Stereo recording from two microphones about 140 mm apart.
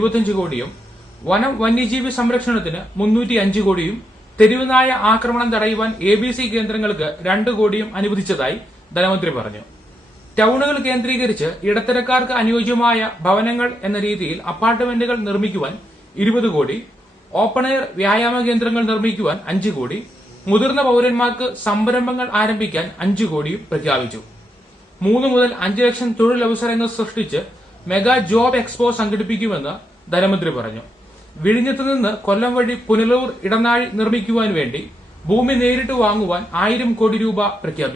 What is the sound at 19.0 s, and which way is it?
A man's voice, 10° left (ahead or behind).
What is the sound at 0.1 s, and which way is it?
A man's voice, 10° left (ahead or behind).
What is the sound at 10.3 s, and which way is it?
A man's voice, 10° left (ahead or behind).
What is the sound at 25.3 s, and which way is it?
A man's voice, 10° left (ahead or behind).